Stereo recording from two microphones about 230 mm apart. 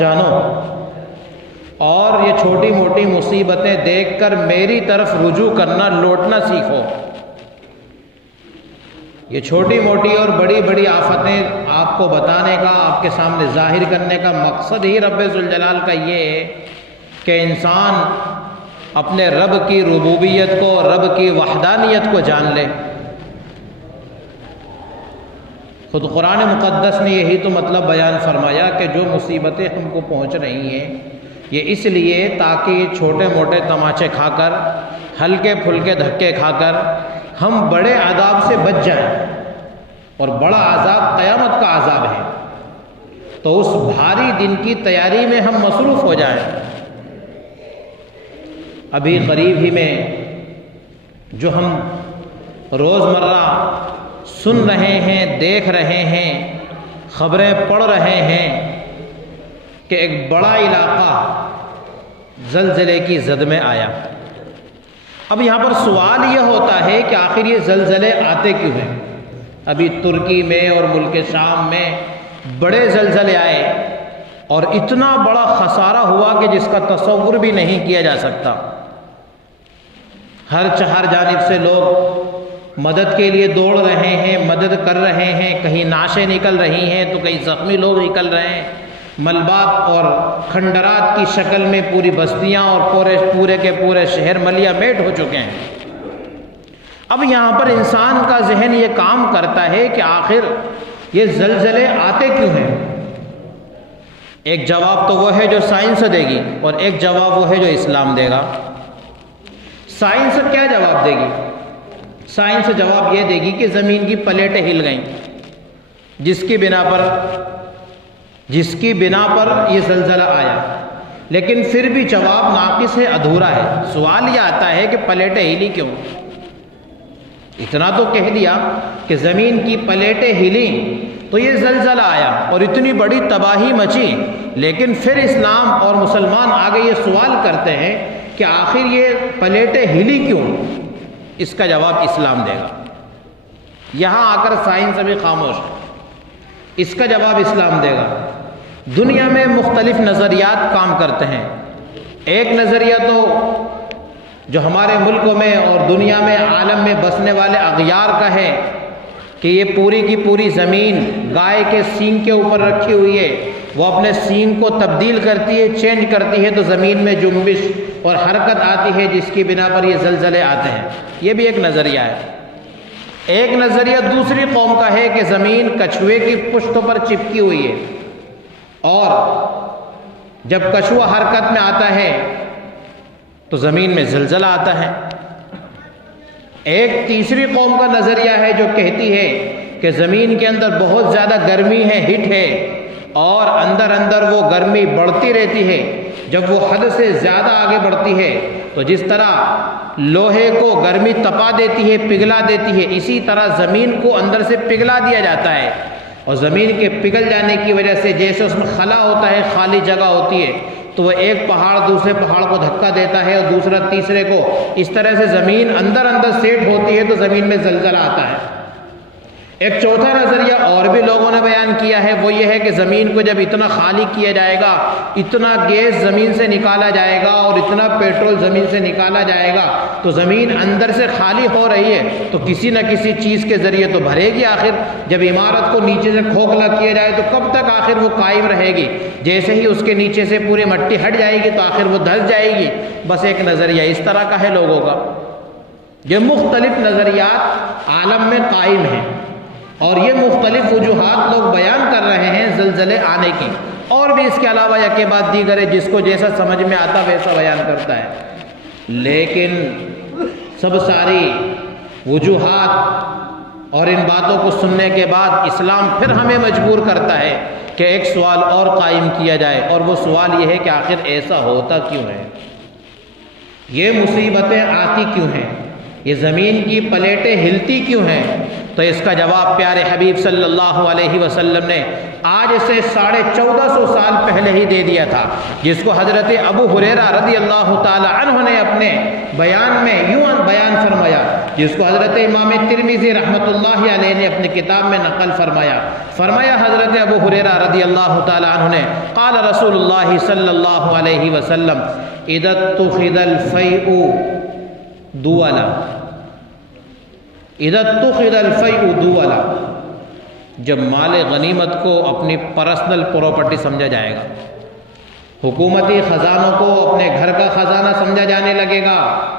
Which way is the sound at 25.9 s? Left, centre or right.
Right.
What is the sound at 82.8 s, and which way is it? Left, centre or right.
Speech, right.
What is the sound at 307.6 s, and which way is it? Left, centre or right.
A man's voice, right.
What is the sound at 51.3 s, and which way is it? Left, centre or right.
A man's voice, right.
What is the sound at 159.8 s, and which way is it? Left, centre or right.
A man's voice, right.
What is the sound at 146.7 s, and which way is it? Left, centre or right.
A man's voice, right.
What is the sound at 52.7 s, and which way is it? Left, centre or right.
A man's voice, right.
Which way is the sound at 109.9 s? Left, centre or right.
Right.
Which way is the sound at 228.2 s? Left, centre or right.
Right.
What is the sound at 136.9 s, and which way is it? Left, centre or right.
A man's voice, right.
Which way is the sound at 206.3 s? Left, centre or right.
Right.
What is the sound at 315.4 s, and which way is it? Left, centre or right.
A man's voice, right.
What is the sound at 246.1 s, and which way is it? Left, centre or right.
A man's voice, right.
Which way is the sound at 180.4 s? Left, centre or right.
Right.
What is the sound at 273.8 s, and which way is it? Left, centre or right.
A man's voice, right.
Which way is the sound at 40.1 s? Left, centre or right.
Right.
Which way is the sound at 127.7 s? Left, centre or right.
Right.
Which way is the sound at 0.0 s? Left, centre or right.
Right.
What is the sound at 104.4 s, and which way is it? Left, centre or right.
A man's voice, right.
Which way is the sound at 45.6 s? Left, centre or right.
Right.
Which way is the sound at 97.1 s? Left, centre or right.
Right.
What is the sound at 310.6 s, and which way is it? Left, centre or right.
A man's voice, right.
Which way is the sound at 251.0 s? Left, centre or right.
Right.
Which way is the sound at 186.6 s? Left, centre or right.
Right.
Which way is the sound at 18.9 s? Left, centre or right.
Right.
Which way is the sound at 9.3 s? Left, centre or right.
Right.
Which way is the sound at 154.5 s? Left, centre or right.
Right.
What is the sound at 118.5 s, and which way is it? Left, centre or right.
A man's voice, right.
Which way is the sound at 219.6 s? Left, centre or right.
Right.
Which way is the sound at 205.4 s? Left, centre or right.
Right.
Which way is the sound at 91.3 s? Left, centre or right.
Right.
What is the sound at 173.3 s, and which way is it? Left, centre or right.
A man's voice, right.